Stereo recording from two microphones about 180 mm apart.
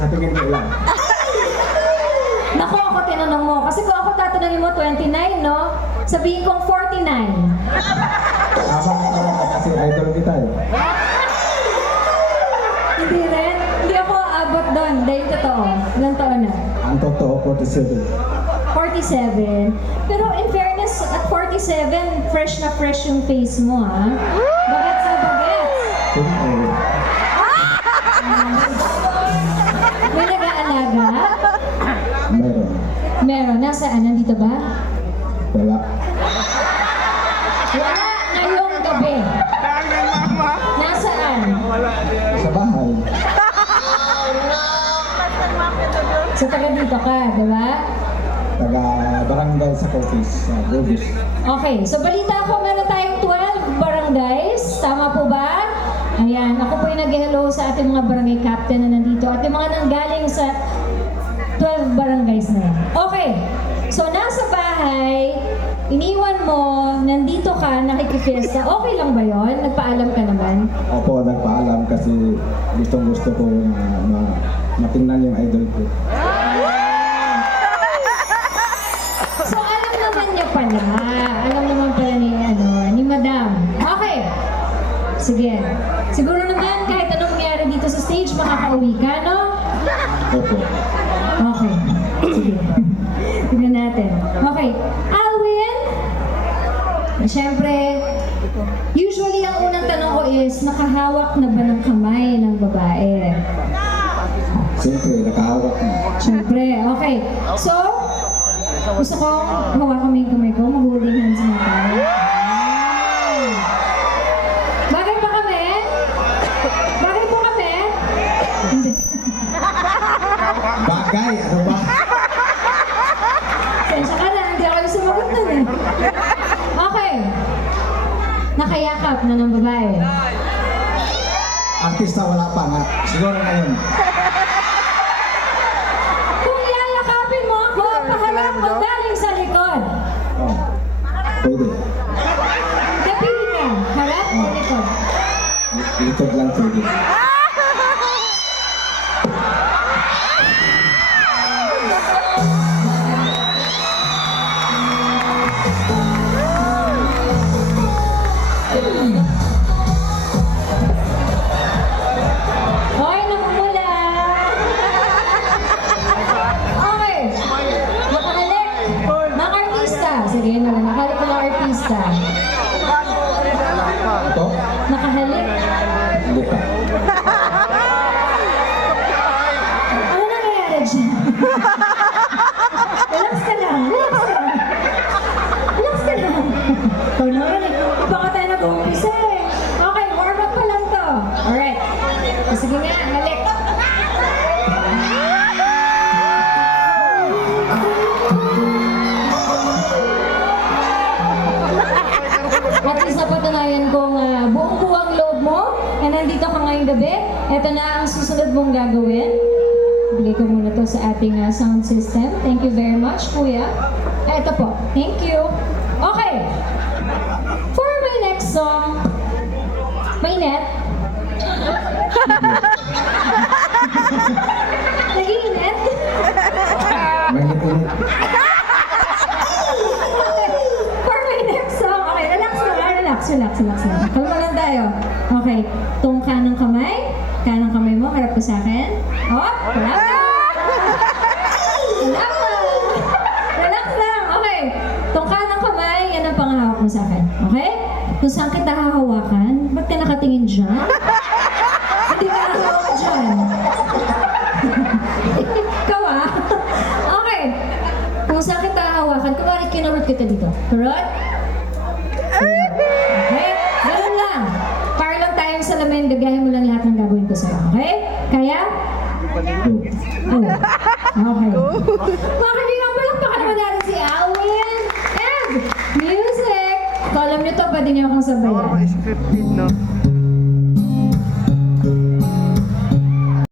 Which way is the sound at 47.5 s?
30° left (ahead or behind).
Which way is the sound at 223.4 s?
20° right (ahead or behind).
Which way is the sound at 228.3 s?
25° right (ahead or behind).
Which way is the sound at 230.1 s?
35° left (ahead or behind).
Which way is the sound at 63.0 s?
35° left (ahead or behind).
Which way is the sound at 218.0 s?
35° left (ahead or behind).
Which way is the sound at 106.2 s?
40° left (ahead or behind).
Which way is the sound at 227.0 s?
5° right (ahead or behind).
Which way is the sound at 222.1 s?
30° right (ahead or behind).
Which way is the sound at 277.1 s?
40° left (ahead or behind).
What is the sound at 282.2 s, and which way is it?
Music, 35° left (ahead or behind).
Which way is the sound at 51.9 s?
35° left (ahead or behind).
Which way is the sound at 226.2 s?
30° right (ahead or behind).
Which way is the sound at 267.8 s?
35° left (ahead or behind).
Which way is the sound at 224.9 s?
35° left (ahead or behind).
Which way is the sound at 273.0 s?
40° left (ahead or behind).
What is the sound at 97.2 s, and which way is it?
Music, 40° left (ahead or behind).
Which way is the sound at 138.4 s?
35° left (ahead or behind).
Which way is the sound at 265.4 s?
35° left (ahead or behind).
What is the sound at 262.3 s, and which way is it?
Music, 15° right (ahead or behind).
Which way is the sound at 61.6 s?
35° left (ahead or behind).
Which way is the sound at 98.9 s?
40° left (ahead or behind).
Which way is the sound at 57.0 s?
35° left (ahead or behind).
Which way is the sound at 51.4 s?
35° left (ahead or behind).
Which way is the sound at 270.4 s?
15° right (ahead or behind).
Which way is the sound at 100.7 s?
40° left (ahead or behind).